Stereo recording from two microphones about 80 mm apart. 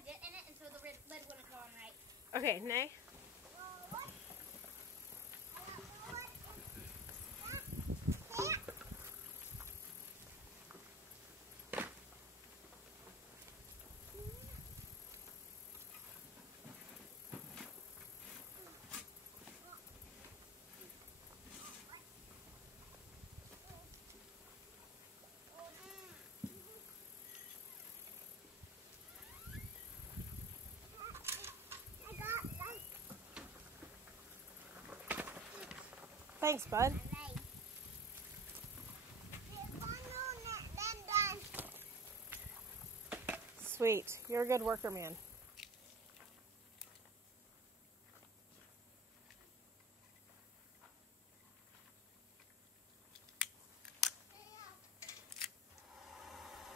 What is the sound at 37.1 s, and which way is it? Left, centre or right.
Vehicle, centre.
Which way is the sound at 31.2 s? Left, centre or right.
Right.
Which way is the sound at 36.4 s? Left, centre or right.
Right.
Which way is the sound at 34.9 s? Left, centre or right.
Right.